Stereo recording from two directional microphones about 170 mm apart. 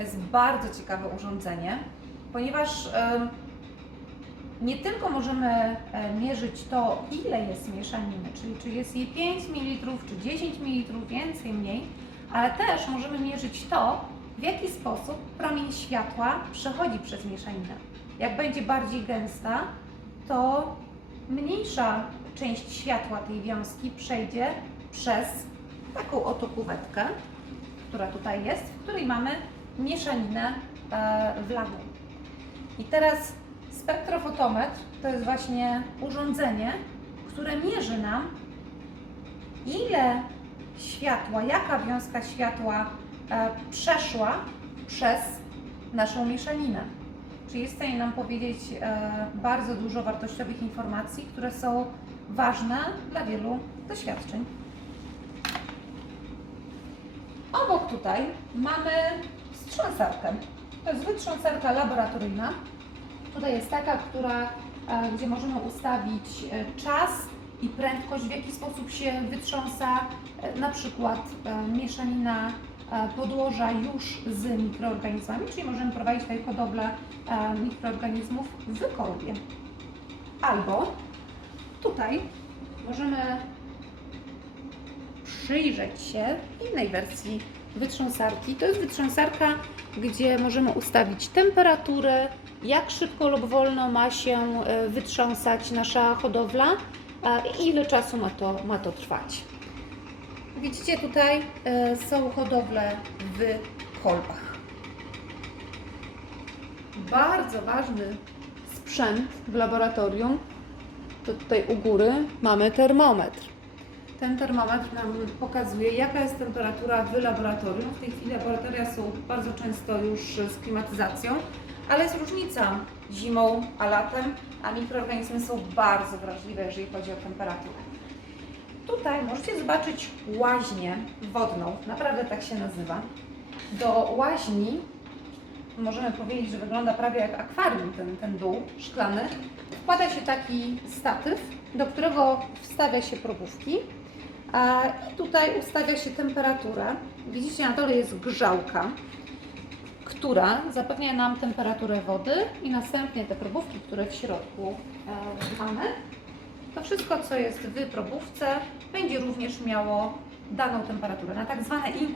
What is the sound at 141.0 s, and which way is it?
A woman's voice, 15° left (ahead or behind).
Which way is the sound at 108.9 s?
20° left (ahead or behind).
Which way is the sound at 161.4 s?
10° left (ahead or behind).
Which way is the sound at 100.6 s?
60° left (ahead or behind).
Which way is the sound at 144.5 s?
25° left (ahead or behind).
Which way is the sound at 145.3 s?
25° left (ahead or behind).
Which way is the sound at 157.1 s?
Centre (ahead or behind).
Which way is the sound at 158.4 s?
5° left (ahead or behind).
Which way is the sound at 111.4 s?
25° left (ahead or behind).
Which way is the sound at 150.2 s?
30° left (ahead or behind).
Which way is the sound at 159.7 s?
15° left (ahead or behind).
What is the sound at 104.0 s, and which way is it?
A woman's voice, 55° left (ahead or behind).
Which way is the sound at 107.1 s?
65° left (ahead or behind).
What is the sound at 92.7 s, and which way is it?
A woman's voice, 35° left (ahead or behind).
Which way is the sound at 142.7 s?
25° left (ahead or behind).